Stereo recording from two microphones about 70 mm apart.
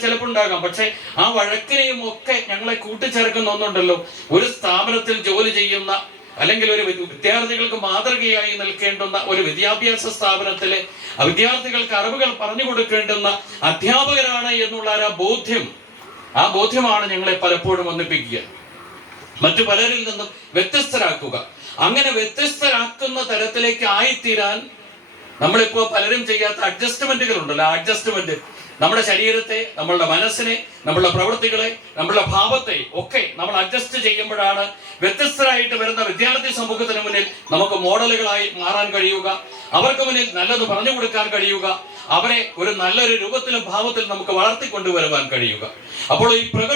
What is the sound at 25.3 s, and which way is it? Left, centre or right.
A man's voice, left.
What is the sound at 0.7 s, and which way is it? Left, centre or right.
A man's voice, left.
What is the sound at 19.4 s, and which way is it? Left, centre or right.
A man's voice, left.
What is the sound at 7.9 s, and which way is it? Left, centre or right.
A man's voice, left.